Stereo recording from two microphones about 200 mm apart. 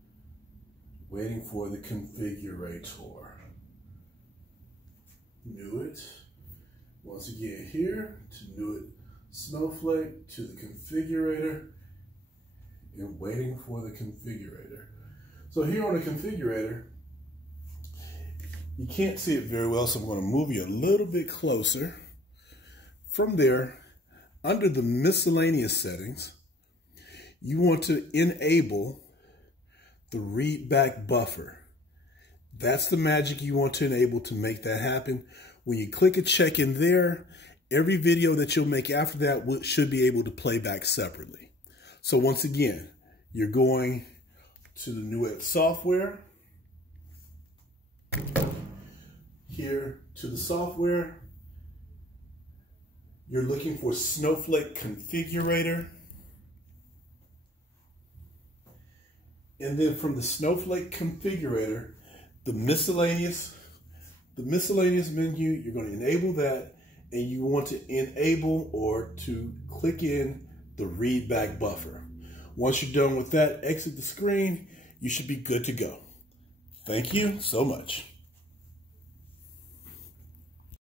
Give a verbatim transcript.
Waiting for the configurator. Nuit. Once again here to Nuit Snowflake to the configurator and waiting for the configurator. So here on the configurator, you can't see it very well, so I'm going to move you a little bit closer. From there, under the miscellaneous settings, you want to enable the readback buffer. That's the magic you want to enable to make that happen. When you click a check in there, every video that you'll make after that should be able to play back separately. So once again, you're going to the Nuit software, here to the software, you're looking for Snowflake Configurator, and then from the Snowflake Configurator, the miscellaneous, the miscellaneous menu, you're going to enable that, and you want to enable or to click in the readback buffer. Once you're done with that, exit the screen, you should be good to go. Thank you so much.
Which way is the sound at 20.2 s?
40° left (ahead or behind).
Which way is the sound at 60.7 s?
30° left (ahead or behind).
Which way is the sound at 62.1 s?
30° left (ahead or behind).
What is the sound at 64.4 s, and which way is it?
Speech, 40° left (ahead or behind).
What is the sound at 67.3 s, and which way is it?
Speech, 40° left (ahead or behind).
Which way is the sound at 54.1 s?
45° left (ahead or behind).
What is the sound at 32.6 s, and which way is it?
Speech, 55° left (ahead or behind).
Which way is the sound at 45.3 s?
45° left (ahead or behind).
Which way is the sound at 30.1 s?
55° left (ahead or behind).